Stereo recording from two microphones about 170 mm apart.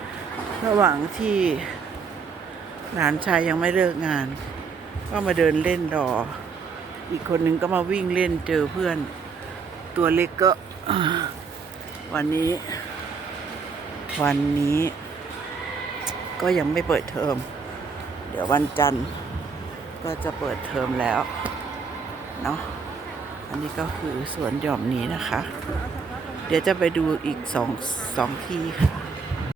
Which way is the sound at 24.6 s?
5° right (ahead or behind).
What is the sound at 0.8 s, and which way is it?
Speech, 15° right (ahead or behind).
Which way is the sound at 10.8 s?
30° right (ahead or behind).